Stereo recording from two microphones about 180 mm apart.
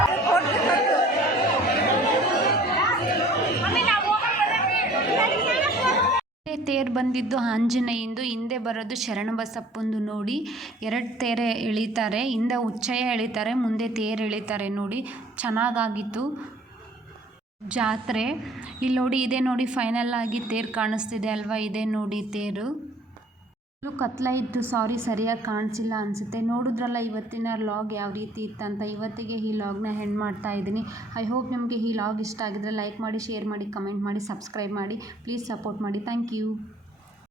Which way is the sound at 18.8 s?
5° right (ahead or behind).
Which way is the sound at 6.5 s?
Centre (ahead or behind).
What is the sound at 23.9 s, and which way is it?
A woman's voice, 15° right (ahead or behind).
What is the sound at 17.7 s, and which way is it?
A woman's voice, 5° right (ahead or behind).